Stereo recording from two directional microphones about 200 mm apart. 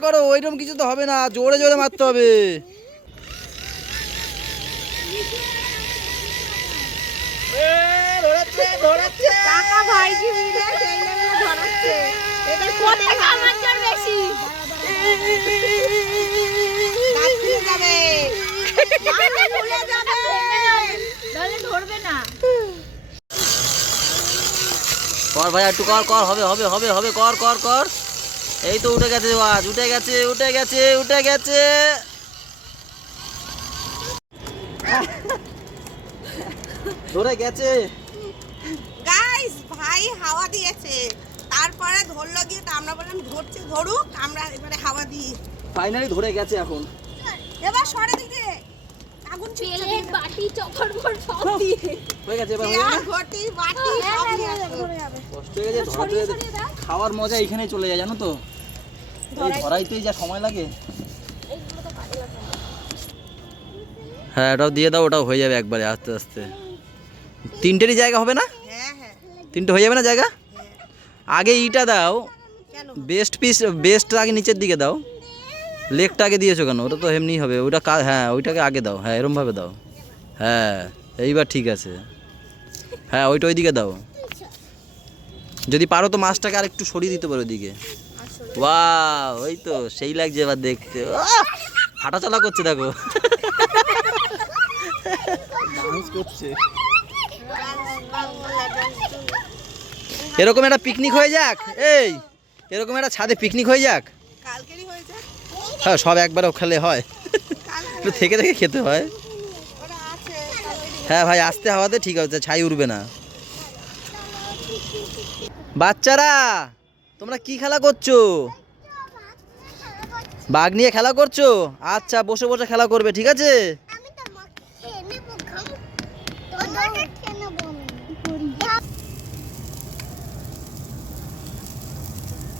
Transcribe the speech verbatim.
করো, ওইরকম কিছু তো হবে না, জোরে জোরে মারতে হবে। কর ভাই, একটু কর কর, হবে হবে হবে হবে, কর কর কর। এই তো উঠে গেছে মাছ, উঠে গেছে উঠে গেছে উঠে গেছে। ধরে গেছে গাইস, ভাই হাওয়া দিয়েছে, তারপরে ধরলো গিয়ে, তা আমরা বললাম ধরছে ধরুক, আমরা এবারে হাওয়া দিই, ফাইনালি ধরে গেছে। এখন এবার সরে দিকে আগুন ছেলে বাটি চকরবর সব দিয়ে হয়ে গেছে। এবার ঘটি বাটি সব নিয়ে ধরে যাবে, কষ্ট হয়ে গেছে ধরতে। খাওয়ার মজা এখানেই চলে যায় জানো তো, এই ধরাইতেই যা সময় লাগে। এইগুলো তো কাটে লাগে। হ্যাঁ এটাও দিয়ে দাও, ওটাও হয়ে যাবে একবারে আস্তে আস্তে। তিনটেরই জায়গা হবে না? হ্যাঁ হ্যাঁ তিনটে হয়ে যাবে না জায়গা? আগে ইটা দাও, বেস্ট পিস বেস্টটা আগে নিচের দিকে দাও। লেগটা আগে দিয়েছো কেন? ওটা তো এমনি হবে ওটা। হ্যাঁ ওইটাকে আগে দাও, হ্যাঁ এরমভাবে দাও। হ্যাঁ এইবার ঠিক আছে। হ্যাঁ ওইটা ওই দিকে দাও, যদি পারো তো মাছটাকে আর একটু সরিয়ে দিতে পারো ওইদিকে। ওয়াও ওই তো সেই লাগছে এবার দেখতে। হাঁটাচলা করছে দেখো, ডান্স করছে। এরকম একটা পিকনিক হয়ে যাক, এই এরকম একটা ছাদে পিকনিক হয়ে যাক। কালকেরই হয়ে যাক। হ্যাঁ সব একবারে খেলে হয়, একটু থেকে থেকে খেতে হয়। হ্যাঁ ভাই আস্তে হাওয়াতে ঠিক আছে, ছাই উড়বে না। বাচ্চারা তোমরা কি খেলা করছো? বাঘ নিয়ে খেলা করছো? আচ্ছা বসে বসে খেলা করবে, ঠিক আছে?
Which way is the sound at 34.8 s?
25° left (ahead or behind).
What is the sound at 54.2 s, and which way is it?
Speech, 5° right (ahead or behind).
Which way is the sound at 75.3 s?
25° left (ahead or behind).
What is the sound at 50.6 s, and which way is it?
Speech, 15° left (ahead or behind).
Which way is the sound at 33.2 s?
5° left (ahead or behind).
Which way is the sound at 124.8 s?
5° right (ahead or behind).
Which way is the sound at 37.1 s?
20° left (ahead or behind).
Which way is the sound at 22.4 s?
35° left (ahead or behind).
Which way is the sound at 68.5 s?
Centre (ahead or behind).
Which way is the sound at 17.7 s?
25° right (ahead or behind).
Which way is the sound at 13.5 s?
25° left (ahead or behind).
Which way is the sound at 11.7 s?
35° left (ahead or behind).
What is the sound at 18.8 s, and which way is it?
Speech, 5° left (ahead or behind).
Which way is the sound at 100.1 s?
Centre (ahead or behind).